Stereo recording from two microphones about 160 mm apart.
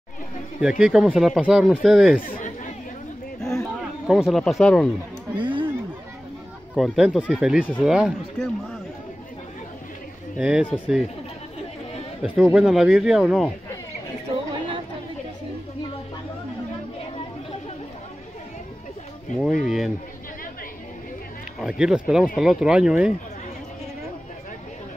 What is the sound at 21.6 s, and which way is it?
Speech, 5° right (ahead or behind).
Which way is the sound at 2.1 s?
60° left (ahead or behind).